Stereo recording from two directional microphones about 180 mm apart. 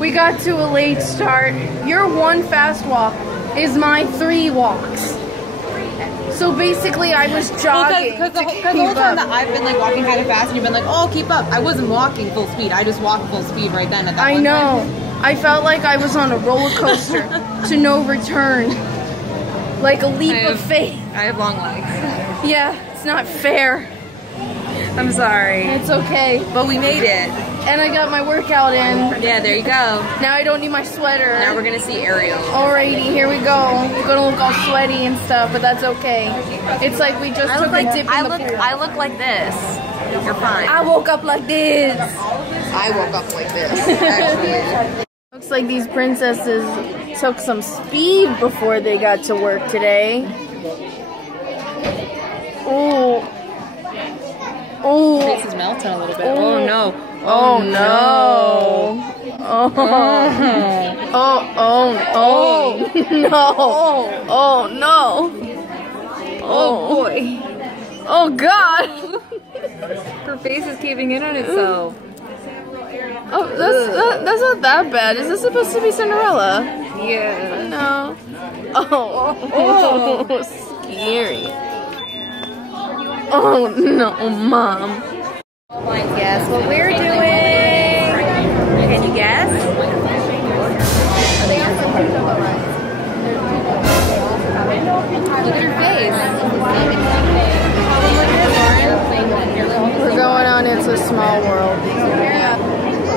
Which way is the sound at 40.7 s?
20° right (ahead or behind).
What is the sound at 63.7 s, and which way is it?
Speech, 20° right (ahead or behind).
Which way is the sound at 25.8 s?
20° right (ahead or behind).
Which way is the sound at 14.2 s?
10° right (ahead or behind).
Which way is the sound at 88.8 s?
10° right (ahead or behind).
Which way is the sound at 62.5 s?
25° right (ahead or behind).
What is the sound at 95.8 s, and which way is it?
Speech, 25° right (ahead or behind).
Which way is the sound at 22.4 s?
15° right (ahead or behind).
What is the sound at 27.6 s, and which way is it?
A woman's voice, 15° right (ahead or behind).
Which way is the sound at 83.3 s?
5° right (ahead or behind).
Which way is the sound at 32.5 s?
15° right (ahead or behind).